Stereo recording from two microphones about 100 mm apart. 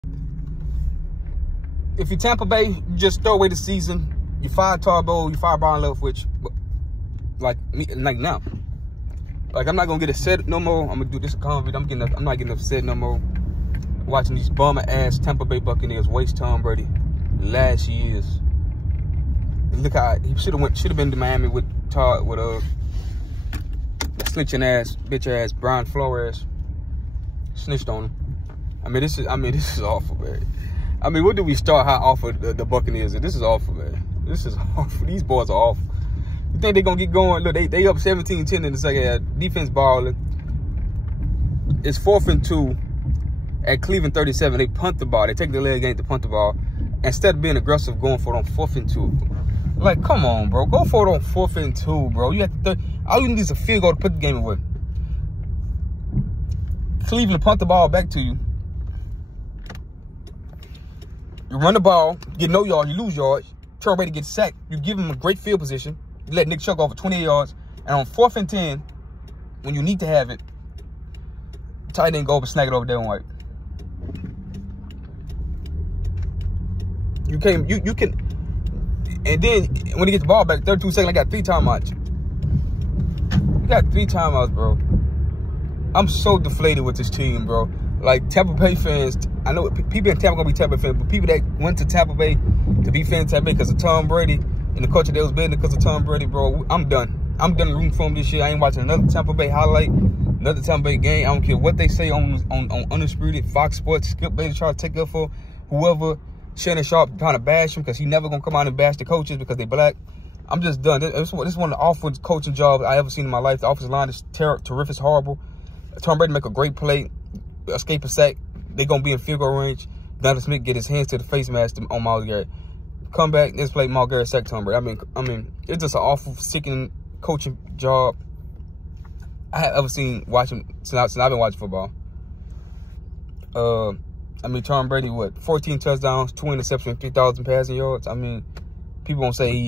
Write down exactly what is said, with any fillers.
If you're Tampa Bay, you just throw away the season. You fire Tarbo, you fire Byron Leftwich. Like me, like now. Like I'm not gonna get upset no more. I'm gonna do this comment. I'm getting, I'm not getting upset no more. Watching these bummer ass Tampa Bay Buccaneers waste Tom Brady last years. And look how he should have went, should have been to Miami with Todd with a uh, snitching ass, bitch ass Brian Flores. Snitched on him. I mean, this is, I mean, this is awful, man. I mean, what do we start? How awful the, the Buccaneers are? This is awful, man. This is awful. These boys are awful. You think they're gonna get going? Look, they they up seventeen ten in the second half. Defense balling. It's fourth and two at Cleveland thirty-seven. They punt the ball. They take the leg ain't to punt the ball. Instead of being aggressive, going for it on fourth and two. Like, come on, bro. Go for it on fourth and two, bro. You have to. All you need is a field goal to put the game away. Cleveland punt the ball back to you. You run the ball, get no yards, you lose yards. Tom Brady gets sacked. You give him a great field position. You let Nick Chubb go for twenty yards. And on fourth and ten, when you need to have it, tight end go over, snag it over Devin White. You can, you you can, and then when he gets the ball back, thirty-two seconds, I got three timeouts. You got three timeouts, bro. I'm so deflated with this team, bro. Like, Tampa Bay fans, I know people in Tampa gonna be Tampa Bay fans, but people that went to Tampa Bay to be fans of Tampa Bay because of Tom Brady and the culture that was building because of Tom Brady, bro, I'm done. I'm done rooting for him this year. I ain't watching another Tampa Bay highlight, another Tampa Bay game. I don't care what they say on on, on Undisputed, Fox Sports, Skip Bayless try to take up for whoever. Shannon Sharp trying to bash him because he never gonna come out and bash the coaches because they black. I'm just done. This, this is one of the awful coaching jobs I ever seen in my life. The offensive line is ter terrific, it's horrible. Tom Brady make a great play, escape a sack. They gonna be in field goal range. Donovan Smith get his hands to the face mask on Myles Garrett. Come back, let's play Myles Garrett sack Tom Brady. I mean, I mean, it's just an awful, sickening coaching job I have ever seen watching since, I, since I've been watching football. Uh, I mean, Tom Brady, what, fourteen touchdowns, two interceptions, three thousand passing yards. I mean, people won't say he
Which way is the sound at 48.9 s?
30° right (ahead or behind).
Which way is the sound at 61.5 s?
25° right (ahead or behind).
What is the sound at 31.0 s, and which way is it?
A man's voice, 30° right (ahead or behind).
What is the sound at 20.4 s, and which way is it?
A man's voice, 30° right (ahead or behind).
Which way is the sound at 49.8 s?
25° right (ahead or behind).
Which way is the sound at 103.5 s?
30° right (ahead or behind).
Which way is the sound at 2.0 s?
30° right (ahead or behind).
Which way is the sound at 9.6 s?
30° right (ahead or behind).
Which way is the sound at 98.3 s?
30° right (ahead or behind).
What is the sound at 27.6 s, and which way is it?
A man's voice, 30° right (ahead or behind).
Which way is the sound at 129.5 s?
30° right (ahead or behind).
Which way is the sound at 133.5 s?
30° right (ahead or behind).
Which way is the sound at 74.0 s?
30° right (ahead or behind).